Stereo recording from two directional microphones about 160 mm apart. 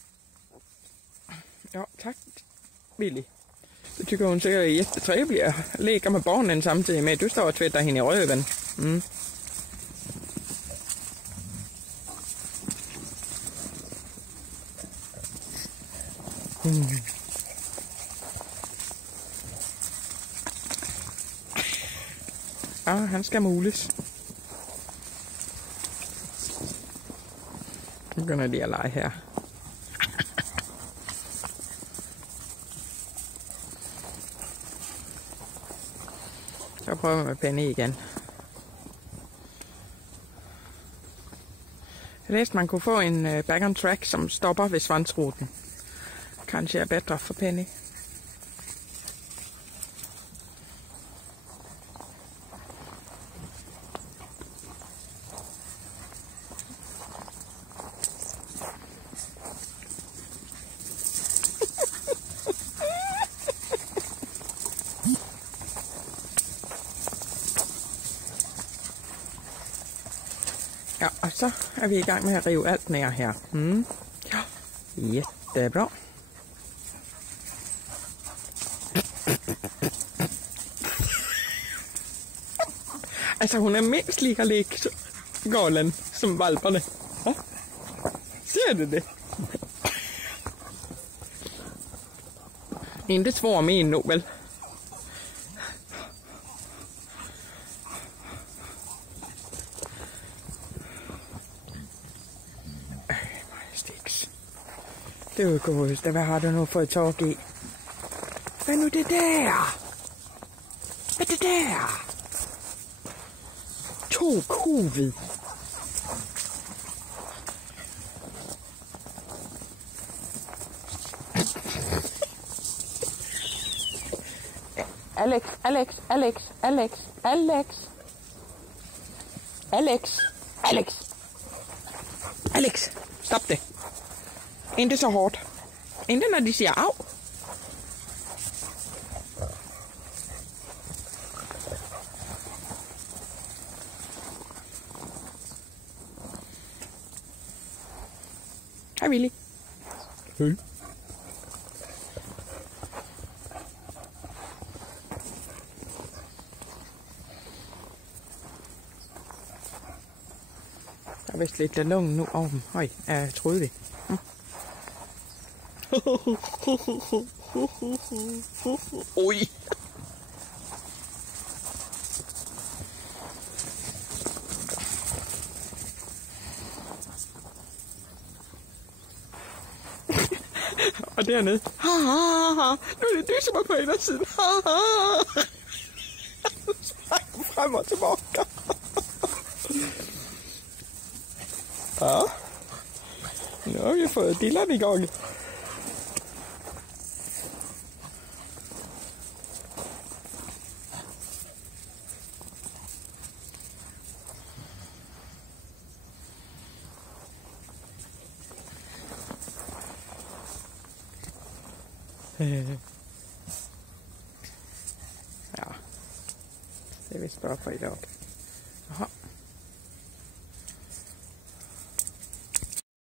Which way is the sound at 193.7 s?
20° left (ahead or behind).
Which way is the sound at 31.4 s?
30° right (ahead or behind).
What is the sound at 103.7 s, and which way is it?
Whispering, 10° left (ahead or behind).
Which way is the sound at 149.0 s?
15° left (ahead or behind).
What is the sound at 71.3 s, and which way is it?
Speech, 20° left (ahead or behind).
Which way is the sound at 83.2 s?
15° left (ahead or behind).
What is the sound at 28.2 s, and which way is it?
Speech, 15° left (ahead or behind).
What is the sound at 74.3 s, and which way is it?
Dog, 20° left (ahead or behind).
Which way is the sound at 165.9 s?
15° left (ahead or behind).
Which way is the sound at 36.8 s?
20° left (ahead or behind).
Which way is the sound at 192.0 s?
10° left (ahead or behind).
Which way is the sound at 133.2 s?
Centre (ahead or behind).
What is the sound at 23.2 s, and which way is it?
Speech, 15° left (ahead or behind).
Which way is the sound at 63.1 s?
20° left (ahead or behind).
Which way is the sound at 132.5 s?
15° right (ahead or behind).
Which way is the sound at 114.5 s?
15° left (ahead or behind).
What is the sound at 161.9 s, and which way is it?
Speech, 5° left (ahead or behind).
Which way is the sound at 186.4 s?
15° left (ahead or behind).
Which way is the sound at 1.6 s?
20° left (ahead or behind).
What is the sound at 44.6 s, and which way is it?
Speech, 15° left (ahead or behind).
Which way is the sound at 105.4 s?
20° left (ahead or behind).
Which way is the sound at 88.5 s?
10° left (ahead or behind).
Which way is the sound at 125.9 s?
10° right (ahead or behind).